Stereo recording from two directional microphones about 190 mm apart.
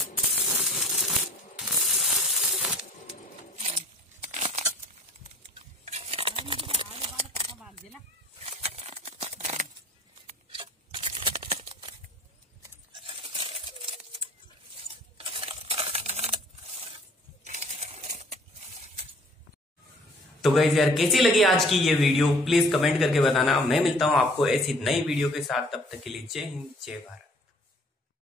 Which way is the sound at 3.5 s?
30° right (ahead or behind).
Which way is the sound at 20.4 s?
Centre (ahead or behind).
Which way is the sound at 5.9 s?
30° right (ahead or behind).